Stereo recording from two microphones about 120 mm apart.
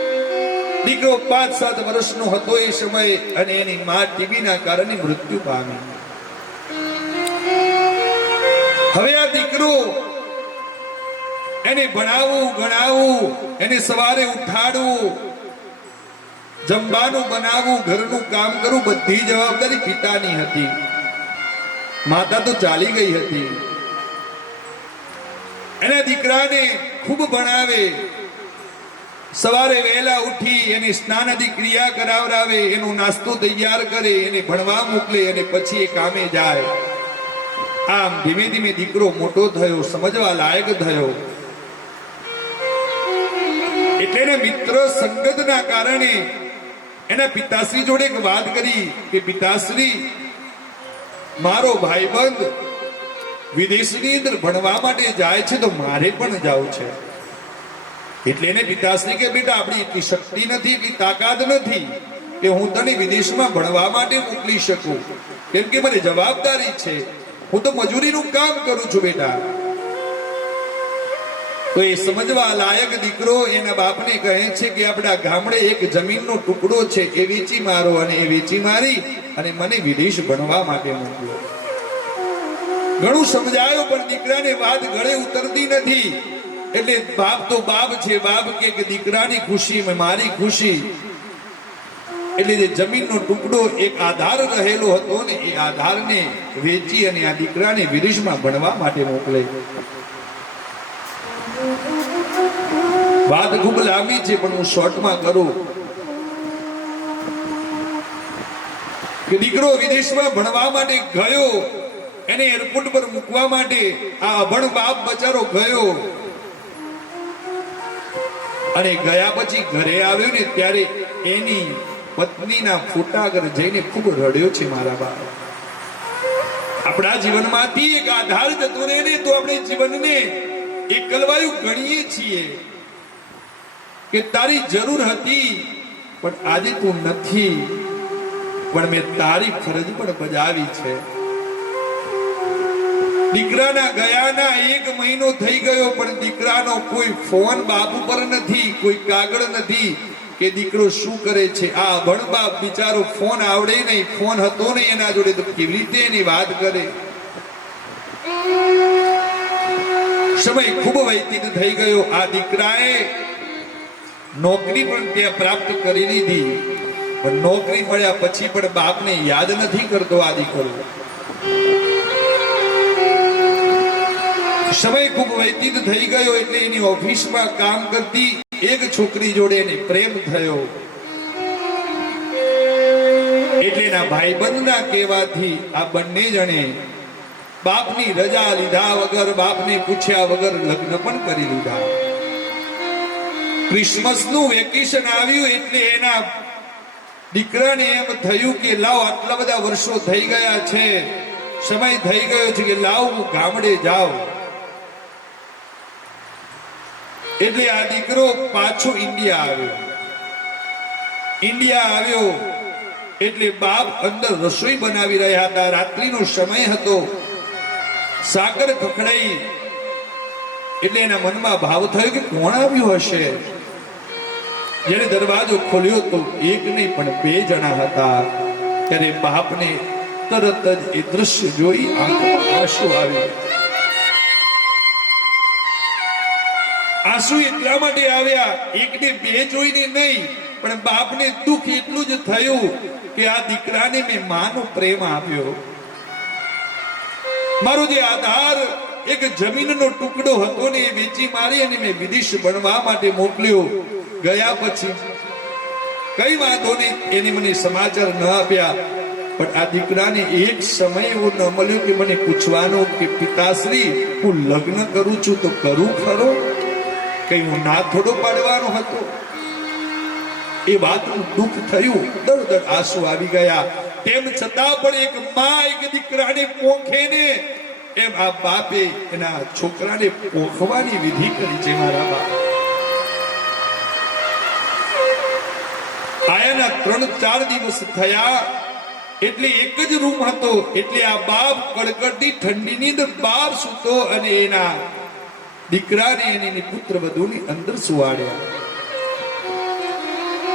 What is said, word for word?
દીકરો પાંચ સાત વર્ષનો હતો એ સમયે, અને એની માં ટીબીના કારણે મૃત્યુ પામી. હવે આ દીકરો એને ભણાવવું, ગણાવવું, એને સવારે ઉઠાડવું, જમવાનું બનાવવું, ઘરનું કામ કરવું, બધી જવાબદારી પિતાની હતી. માતા તો ચાલી ગઈ હતી. એના દીકરાને ખૂબ ભણાવે, સવારે વહેલા ઉઠી એની સ્નાનાદિ ક્રિયા કરાવરાવે, એનો નાસ્તો તૈયાર કરે, એને ભણવા મોકલે, અને પછી એ કામે જાય. આમ ધીમે ધીમે દીકરો મોટો થયો, સમજવા લાયક થયો. એટલે મિત્ર સંગતના કારણે એના પિતાશ્રી જોડે એક વાત કરી કે પિતાશ્રી, મારો ભાઈબંધ વિદેશની અંદર ભણવા માટે જાય છે, તો મારે પણ જવું છે. એટલે એને પિતાશ્રી કે બેટા, આપણી એટલી શક્તિ નથી, એટલી તાકાત નથી કે હું તને વિદેશમાં ભણવા માટે મોકલી શકું, કેમ કે મને જવાબદારી છે, હું તો મજૂરીનું કામ કરું છું બેટા. તો એ સમજવા લાયક દીકરો એના બાપને કહે છે કે આપણા ગામડે એક જમીનનો ટુકડો છે, એ વેચી મારો, અને એ વેચી મારી અને મને વિદેશ ભણવા માટે મોકલો. ઘણું સમજાયો, પણ દીકરાને વાત ગળે ઉતરતી નથી. એટલે બાપ તો બાપ છે, બાપ કે દીકરાની ખુશી મારી ખુશી. એટલે જે જમીનનો ટુકડો એક આધાર રહેલો હતો ને, એ આધારને વેચી અને આ દીકરાને વિદેશમાં ભણવા માટે મોકલે. વાત ખૂબ લાંબી છે, પણ હું શોર્ટમાં કરું કે દીકરો વિદેશમાં ભણવા માટે ગયો. એને એરપોર્ટ પર મૂકવા માટે આ અભણ બાપ બચારો ગયો, અને ગયા પછી ઘરે આવ્યો ને ત્યારે એની પત્નીના ફોટા આગળ જઈને ખૂબ રડ્યો છે. મારા બાપ, આપણા જીવનમાંથી એક આધાર જતો રહે ને, તો આપણે જીવનને એકલવાયું ગણીએ છીએ કે તારી જરૂર હતી પણ આજે તું નથી, પણ મેં તારી ફરજ પણ બજાવી છે. દીકરાના ગયાના એક મહિનો થઈ ગયો, પણ દીકરાનો કોઈ ફોન બાપ ઉપર નથી, કોઈ કાગળ નથી કે દીકરો શું કરે છે. આ અભણ બાપ બિચારો ફોન આવડે નહીં, ફોન હતો નહીં એના જોડે, તો કેવી રીતે એની વાત કરે. સમય ખૂબ વ્યતીત થઈ ગયો. આ દીકરાએ નોકરી પણ ત્યાં પ્રાપ્ત કરી લીધી, પણ નોકરી મળ્યા પછી પણ બાપને યાદ નથી કરતો આ દીકરો. સમય ખૂબ વ્યતીત થઈ ગયો એટલે એની ઓફિસમાં કામ કરતી એક છોકરી જોડે એને પ્રેમ થયો. એટલે એના ભાઈબંધના કહેવાથી આ બંને જણે બાપની રજા લીધા વગર, બાપને પૂછ્યા વગર લગ્ન પણ કરી લીધા. ક્રિસમસ નું વેકેશન આવ્યું એટલે એના દીકરાને એમ થયું કે લાવ, આટલા બધા વર્ષો થઈ ગયા છે, સમય થઈ ગયો છે કે લાવ હું ગામડે જાઉં. એટલે આ દીકરો પાછો ઇન્ડિયા આવ્યો. ઇન્ડિયા આવ્યો એટલે બાપ અંદર રસોઈ બનાવી રહ્યા હતા. રાત્રિનો સમય હતો, સાકર ખખડાઈ એટલે એના મનમાં ભાવ થયો કે કોણ આવ્યું હશે. જેને દરવાજો ખોલ્યો તો એક નહીં પણ બે જણા હતા. ત્યારે બાપને તરત જ એ દ્રશ્ય જોઈ આંખમાં આંસુ આવ્યા. આંસુ એટલા માટે આવ્યા, એકને બે જોઈને નહીં, પણ બાપને દુઃખ એટલું જ થયું કે આ દીકરાને મેં માનો પ્રેમ આપ્યો. મારો જે આધાર એક જમીનનો ટુકડો હતો ને એ વેચી મારી અને મેં વિદેશ ભણવા માટે મોકલ્યો. ગયા પછી કઈ વાતો નહીં, એને મને સમાચાર ન આપ્યા, પણ આ દીકરાને એક સમય એવો ન મળ્યો કે મને પૂછવાનો કે પિતાશ્રી હું લગ્ન કરું છું તો કરું ખરો, કઈ હું ના થોડો પાડવાનો હતો. એ વાતનું દુઃખ થયું, દર્દ આંસુ આવી ગયા. તેમ છતાં પણ એક મા એક દીકરાને પોખે ને એમ આ બાપે એના છોકરાને પોખવાની વિધિ કરી છે. મારા બાપ આયાના ત્રણ ચાર દિવસ થયા એટલે એક જ રૂમ હતો. એટલે આ બાપ કડકડતી ઠંડીની અંદર બહાર સૂતો અને એના દીકરાને એની પુત્ર વધુની અંદર સુવાડ્યા.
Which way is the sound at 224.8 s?
25° left (ahead or behind).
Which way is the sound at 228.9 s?
25° left (ahead or behind).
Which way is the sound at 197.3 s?
20° left (ahead or behind).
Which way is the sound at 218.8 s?
20° left (ahead or behind).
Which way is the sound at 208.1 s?
20° left (ahead or behind).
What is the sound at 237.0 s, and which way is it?
A man's voice, 20° left (ahead or behind).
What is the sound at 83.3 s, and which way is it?
A man's voice, 25° left (ahead or behind).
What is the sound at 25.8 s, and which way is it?
Speech, 25° left (ahead or behind).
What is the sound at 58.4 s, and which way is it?
A man's voice, 25° left (ahead or behind).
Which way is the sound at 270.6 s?
25° left (ahead or behind).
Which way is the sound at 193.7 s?
25° left (ahead or behind).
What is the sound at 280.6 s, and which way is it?
A man's voice, 20° left (ahead or behind).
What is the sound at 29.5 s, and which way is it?
Speech, 25° left (ahead or behind).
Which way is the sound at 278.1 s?
20° left (ahead or behind).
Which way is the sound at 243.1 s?
20° left (ahead or behind).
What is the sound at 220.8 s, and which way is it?
A man's voice, 25° left (ahead or behind).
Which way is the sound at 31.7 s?
20° left (ahead or behind).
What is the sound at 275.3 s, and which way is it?
A man's voice, 25° left (ahead or behind).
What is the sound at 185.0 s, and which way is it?
A man's voice, 20° left (ahead or behind).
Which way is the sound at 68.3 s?
20° left (ahead or behind).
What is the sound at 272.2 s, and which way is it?
A man's voice, 25° left (ahead or behind).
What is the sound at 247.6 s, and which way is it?
A man's voice, 20° left (ahead or behind).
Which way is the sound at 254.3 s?
25° left (ahead or behind).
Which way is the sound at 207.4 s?
20° left (ahead or behind).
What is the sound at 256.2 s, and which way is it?
A man's voice, 25° left (ahead or behind).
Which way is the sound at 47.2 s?
25° left (ahead or behind).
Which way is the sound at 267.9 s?
20° left (ahead or behind).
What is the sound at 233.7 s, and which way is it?
Music, 20° left (ahead or behind).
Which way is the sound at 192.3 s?
25° left (ahead or behind).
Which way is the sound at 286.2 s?
20° left (ahead or behind).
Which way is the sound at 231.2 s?
20° left (ahead or behind).